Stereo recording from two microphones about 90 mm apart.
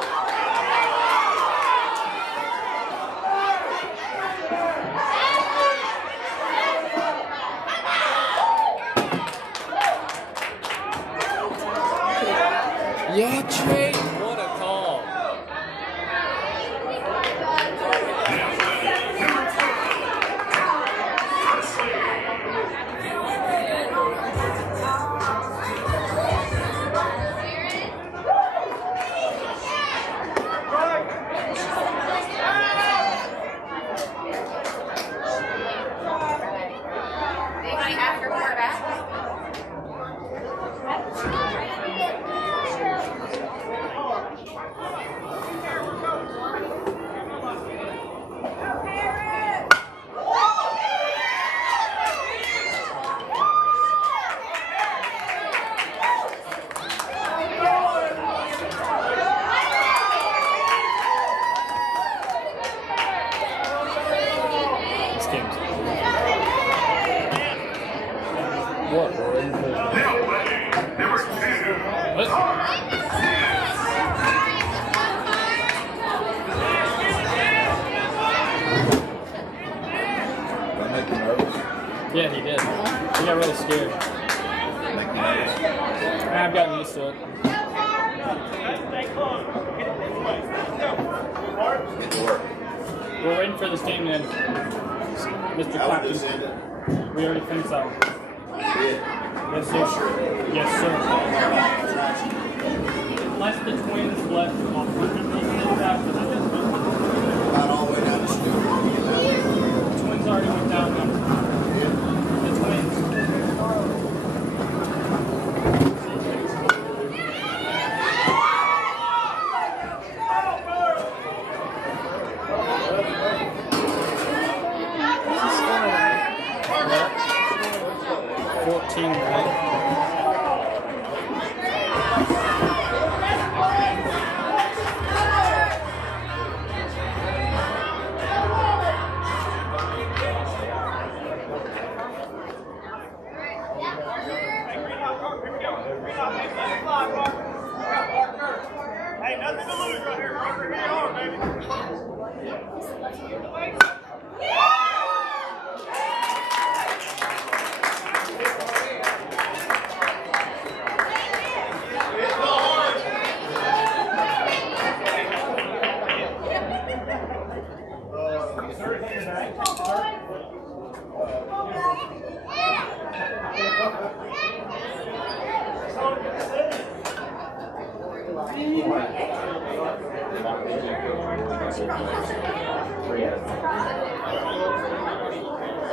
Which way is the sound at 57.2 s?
5° left (ahead or behind).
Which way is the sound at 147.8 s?
5° left (ahead or behind).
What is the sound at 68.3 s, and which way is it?
Chatter, 5° left (ahead or behind).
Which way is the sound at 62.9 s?
5° left (ahead or behind).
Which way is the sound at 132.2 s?
15° left (ahead or behind).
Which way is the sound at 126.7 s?
5° left (ahead or behind).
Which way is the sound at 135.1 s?
5° left (ahead or behind).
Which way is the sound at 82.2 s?
5° left (ahead or behind).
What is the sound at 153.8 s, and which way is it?
Chop, centre (ahead or behind).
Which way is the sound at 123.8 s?
20° left (ahead or behind).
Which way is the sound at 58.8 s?
5° left (ahead or behind).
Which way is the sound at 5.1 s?
Centre (ahead or behind).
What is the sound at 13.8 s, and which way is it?
Music, 10° left (ahead or behind).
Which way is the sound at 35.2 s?
5° left (ahead or behind).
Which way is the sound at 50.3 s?
5° left (ahead or behind).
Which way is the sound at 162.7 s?
5° left (ahead or behind).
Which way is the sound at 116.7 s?
Centre (ahead or behind).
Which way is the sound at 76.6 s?
5° left (ahead or behind).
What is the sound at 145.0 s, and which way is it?
Chatter, 5° left (ahead or behind).